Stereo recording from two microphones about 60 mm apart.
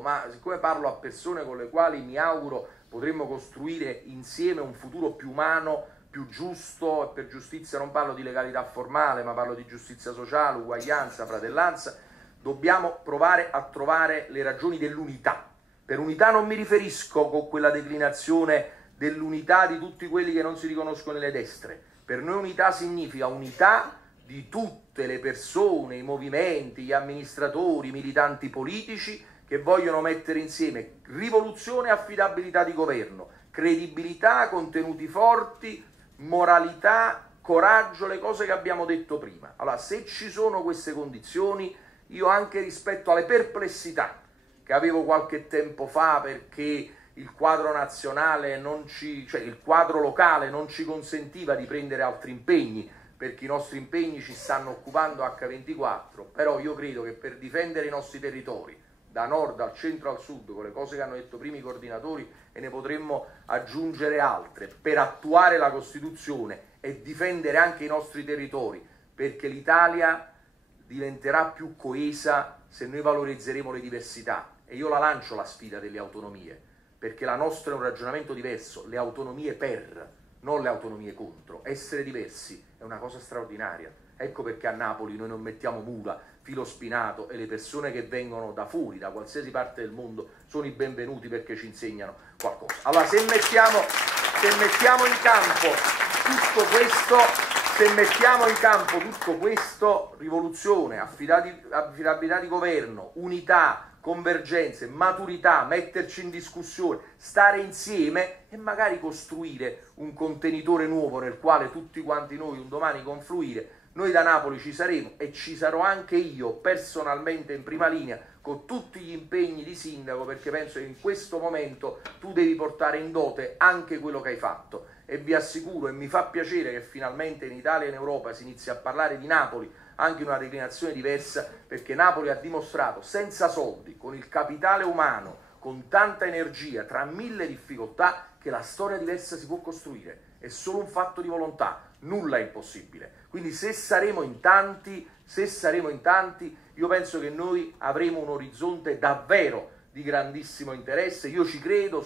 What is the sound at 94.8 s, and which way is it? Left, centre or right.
Speech, centre.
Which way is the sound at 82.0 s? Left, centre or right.
Right.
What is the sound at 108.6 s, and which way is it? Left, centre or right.
A man's voice, centre.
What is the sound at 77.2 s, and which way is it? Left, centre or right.
Speech, centre.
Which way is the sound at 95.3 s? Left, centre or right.
Centre.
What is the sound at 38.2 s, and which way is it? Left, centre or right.
A man's voice, centre.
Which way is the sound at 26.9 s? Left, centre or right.
Centre.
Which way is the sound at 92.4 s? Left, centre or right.
Centre.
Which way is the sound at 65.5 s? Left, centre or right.
Centre.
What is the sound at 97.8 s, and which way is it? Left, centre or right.
Speech, centre.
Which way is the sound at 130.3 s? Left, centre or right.
Centre.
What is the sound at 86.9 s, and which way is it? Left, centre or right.
Speech, centre.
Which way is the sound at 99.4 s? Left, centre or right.
Centre.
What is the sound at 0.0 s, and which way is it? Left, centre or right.
Speech, centre.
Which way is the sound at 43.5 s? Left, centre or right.
Centre.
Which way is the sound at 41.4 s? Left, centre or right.
Right.